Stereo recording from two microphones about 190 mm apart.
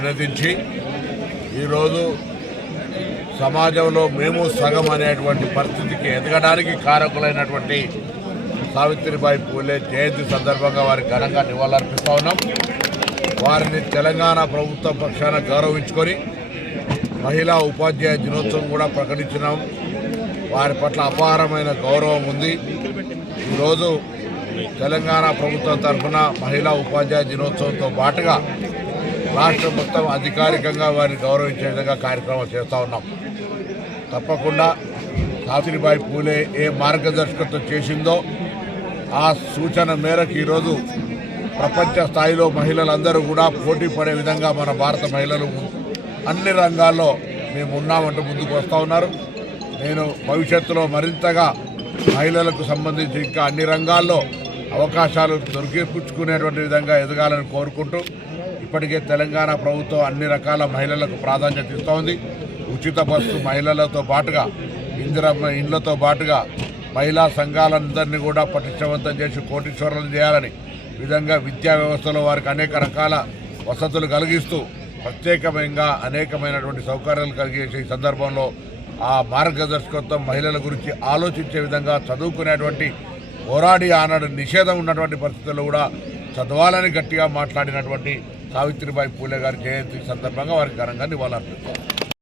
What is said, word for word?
వినతించి ఈరోజు సమాజంలో మేము సగం అనేటువంటి పరిస్థితికి ఎదగడానికి కారకులైనటువంటి సావిత్రిబాయి పూలే జయంతి సందర్భంగా వారికి ఘనంగా నివాళులర్పిస్తా ఉన్నాం. వారిని తెలంగాణ ప్రభుత్వ పక్షాన గౌరవించుకొని మహిళా ఉపాధ్యాయ దినోత్సవం కూడా ప్రకటించినాం. వారి పట్ల అపారమైన గౌరవం ఉంది. ఈరోజు తెలంగాణ ప్రభుత్వం తరఫున మహిళా ఉపాధ్యాయ దినోత్సవంతో పాటుగా రాష్ట్ర మొత్తం అధికారికంగా వారిని గౌరవించే విధంగా కార్యక్రమాలు చేస్తూ ఉన్నాం. తప్పకుండా సావిత్రిబాయి పూలే ఏ మార్గదర్శకత్వం చేసిందో ఆ సూచన మేరకు ఈరోజు ప్రపంచ స్థాయిలో మహిళలందరూ కూడా పోటీ పడే విధంగా మన భారత మహిళలు అన్ని రంగాల్లో మేము ఉన్నామంటూ ముందుకు వస్తూ ఉన్నారు. నేను భవిష్యత్తులో మరింతగా మహిళలకు సంబంధించి ఇంకా అన్ని రంగాల్లో అవకాశాలు దొరికిపుచ్చుకునేటువంటి విధంగా ఎదగాలని కోరుకుంటూ ఇప్పటికే తెలంగాణ ప్రభుత్వం అన్ని రకాల మహిళలకు ప్రాధాన్యత ఇస్తూ ఉంది. ఉచిత బస్సు మహిళలతో పాటుగా ఇందిరమ్మ ఇండ్లతో పాటుగా మహిళా సంఘాలందరినీ కూడా పటిష్టవంతం చేసి కోటీశ్వరులను చేయాలని విధంగా విద్యా వ్యవస్థలో వారికి అనేక రకాల వసతులు కలిగిస్తూ ప్రత్యేకమైన అనేకమైనటువంటి సౌకర్యాలు కలిగేసే ఈ సందర్భంలో ఆ మార్గదర్శకత్వం మహిళల గురించి ఆలోచించే విధంగా చదువుకునేటువంటి పోరాడి ఆనాడు నిషేధం ఉన్నటువంటి పరిస్థితుల్లో కూడా చదవాలని గట్టిగా మాట్లాడినటువంటి సావిత్రిబాయి పూలే గారి జయంతి సందర్భంగా వారికి ఘనంగా నివాళులర్పిస్తాం.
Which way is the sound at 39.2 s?
5° left (ahead or behind).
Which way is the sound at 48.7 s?
5° left (ahead or behind).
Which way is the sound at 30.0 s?
5° left (ahead or behind).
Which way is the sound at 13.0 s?
25° right (ahead or behind).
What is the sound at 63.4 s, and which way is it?
A man's voice, 5° left (ahead or behind).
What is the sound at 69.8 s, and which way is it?
A man's voice, 5° left (ahead or behind).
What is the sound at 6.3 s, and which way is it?
A man's voice, 5° left (ahead or behind).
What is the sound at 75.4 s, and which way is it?
A man's voice, centre (ahead or behind).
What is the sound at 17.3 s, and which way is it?
A man's voice, 5° left (ahead or behind).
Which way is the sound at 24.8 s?
5° left (ahead or behind).